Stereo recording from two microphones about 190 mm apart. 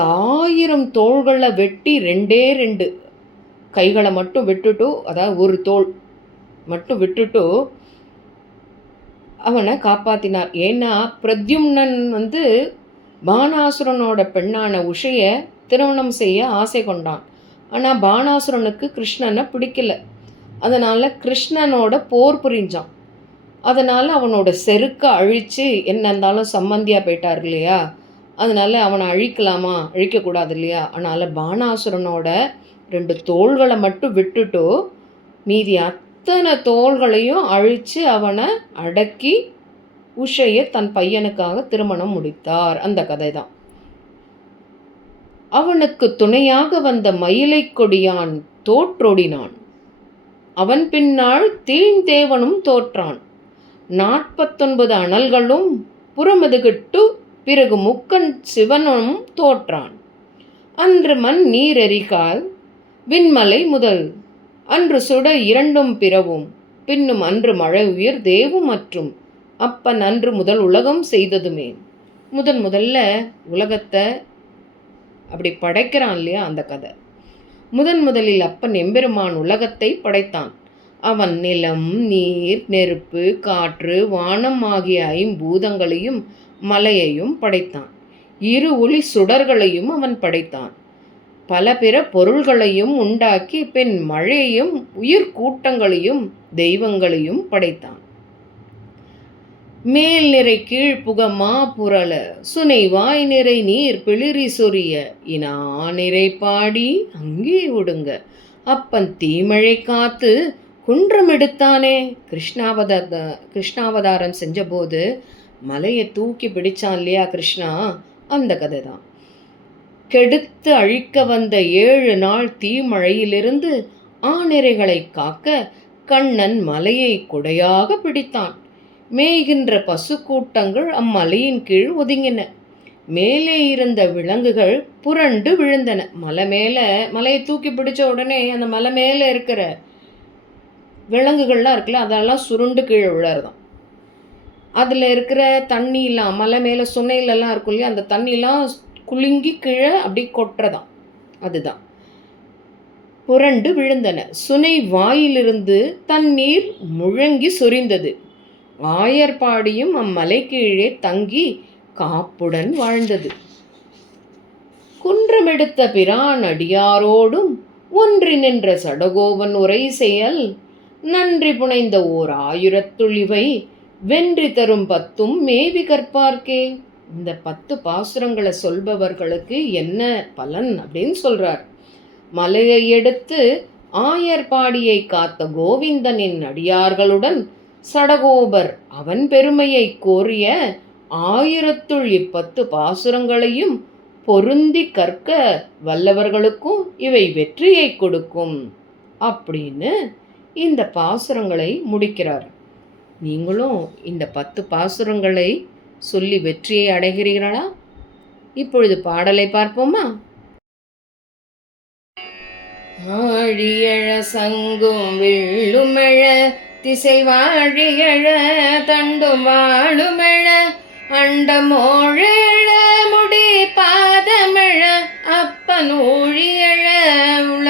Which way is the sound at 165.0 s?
40° left (ahead or behind).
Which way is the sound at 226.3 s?
50° left (ahead or behind).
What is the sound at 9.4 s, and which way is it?
Speech, 35° left (ahead or behind).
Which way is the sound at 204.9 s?
45° left (ahead or behind).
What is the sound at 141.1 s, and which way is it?
Speech, 45° left (ahead or behind).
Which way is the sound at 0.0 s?
35° left (ahead or behind).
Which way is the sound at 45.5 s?
35° left (ahead or behind).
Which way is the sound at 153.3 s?
45° left (ahead or behind).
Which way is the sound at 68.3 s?
35° left (ahead or behind).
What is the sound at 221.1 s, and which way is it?
Female singing, 50° left (ahead or behind).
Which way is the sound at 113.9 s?
45° left (ahead or behind).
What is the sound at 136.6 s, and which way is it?
Speech, 50° left (ahead or behind).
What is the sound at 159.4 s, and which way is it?
A woman's voice, 50° left (ahead or behind).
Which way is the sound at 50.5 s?
35° left (ahead or behind).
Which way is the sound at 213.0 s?
50° left (ahead or behind).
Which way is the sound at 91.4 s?
45° left (ahead or behind).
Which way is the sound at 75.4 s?
45° left (ahead or behind).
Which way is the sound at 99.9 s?
45° left (ahead or behind).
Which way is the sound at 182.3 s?
35° left (ahead or behind).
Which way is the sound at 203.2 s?
45° left (ahead or behind).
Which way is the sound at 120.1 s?
45° left (ahead or behind).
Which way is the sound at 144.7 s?
45° left (ahead or behind).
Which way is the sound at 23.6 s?
35° left (ahead or behind).